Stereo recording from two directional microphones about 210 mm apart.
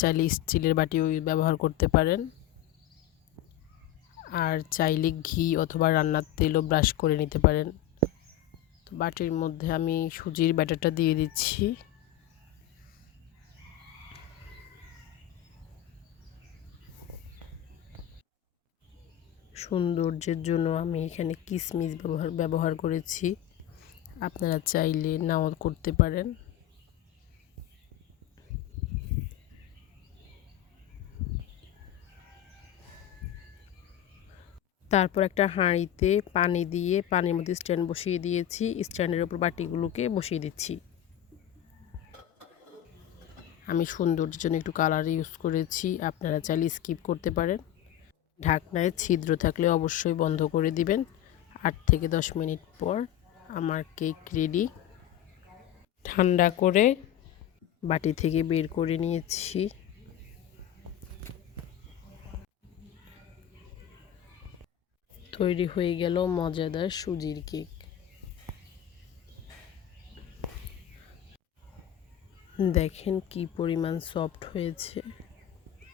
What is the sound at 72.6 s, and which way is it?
Speech, 30° left (ahead or behind).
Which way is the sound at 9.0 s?
45° left (ahead or behind).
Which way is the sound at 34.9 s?
30° left (ahead or behind).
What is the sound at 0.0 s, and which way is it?
Speech, 45° left (ahead or behind).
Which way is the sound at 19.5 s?
30° left (ahead or behind).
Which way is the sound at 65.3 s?
25° left (ahead or behind).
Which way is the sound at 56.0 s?
40° left (ahead or behind).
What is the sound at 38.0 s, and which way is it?
Speech, 30° left (ahead or behind).